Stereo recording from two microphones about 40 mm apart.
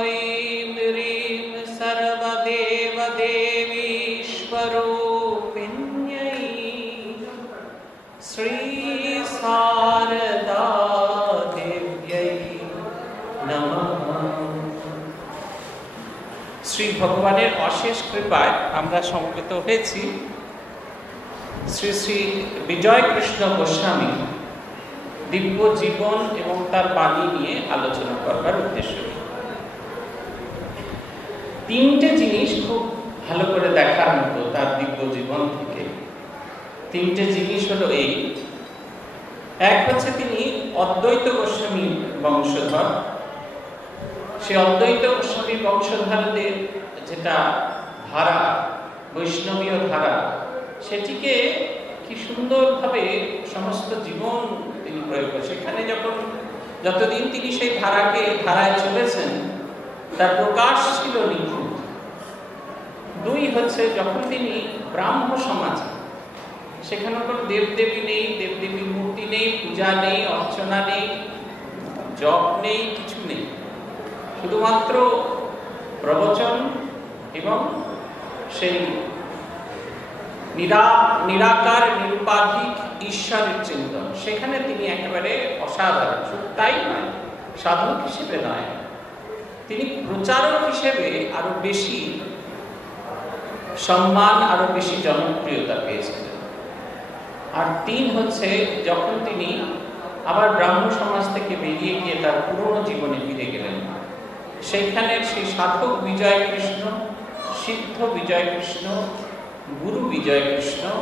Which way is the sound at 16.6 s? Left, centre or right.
Centre.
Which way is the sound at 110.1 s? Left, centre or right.
Centre.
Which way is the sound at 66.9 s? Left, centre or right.
Centre.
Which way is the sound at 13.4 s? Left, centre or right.
Centre.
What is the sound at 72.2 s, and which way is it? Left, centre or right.
A woman's voice, centre.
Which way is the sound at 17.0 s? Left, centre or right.
Centre.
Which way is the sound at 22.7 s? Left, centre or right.
Centre.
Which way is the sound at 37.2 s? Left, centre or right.
Centre.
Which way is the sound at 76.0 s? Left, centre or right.
Centre.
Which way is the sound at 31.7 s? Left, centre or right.
Centre.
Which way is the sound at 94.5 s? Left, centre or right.
Centre.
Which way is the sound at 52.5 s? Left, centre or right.
Centre.